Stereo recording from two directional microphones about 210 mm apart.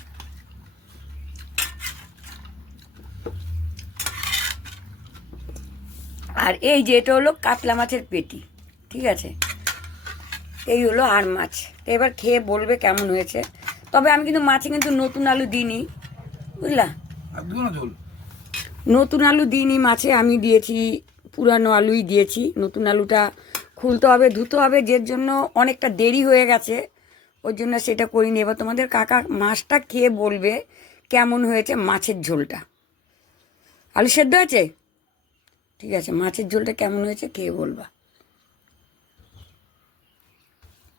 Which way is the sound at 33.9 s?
15° left (ahead or behind).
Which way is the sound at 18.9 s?
10° left (ahead or behind).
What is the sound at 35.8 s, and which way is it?
Speech, 25° left (ahead or behind).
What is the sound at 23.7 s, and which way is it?
Speech, 10° left (ahead or behind).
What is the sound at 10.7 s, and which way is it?
Speech, 10° left (ahead or behind).